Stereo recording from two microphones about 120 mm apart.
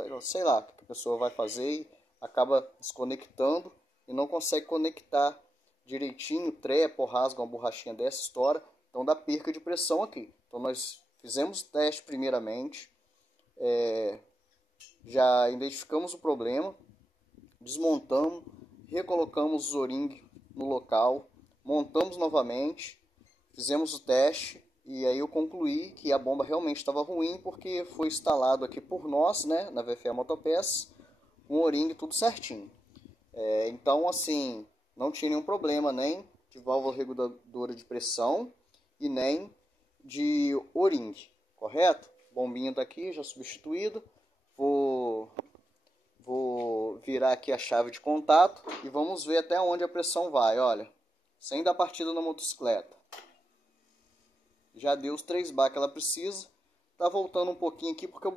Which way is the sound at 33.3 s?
30° left (ahead or behind).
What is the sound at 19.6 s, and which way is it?
Speech, 10° left (ahead or behind).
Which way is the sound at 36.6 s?
10° left (ahead or behind).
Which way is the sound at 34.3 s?
15° left (ahead or behind).